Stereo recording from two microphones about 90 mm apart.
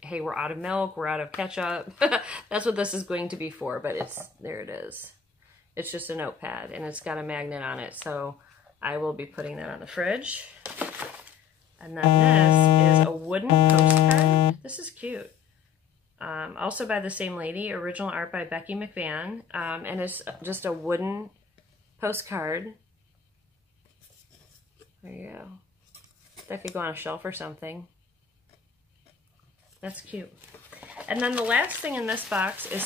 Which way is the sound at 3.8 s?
25° right (ahead or behind).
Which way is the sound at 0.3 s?
15° right (ahead or behind).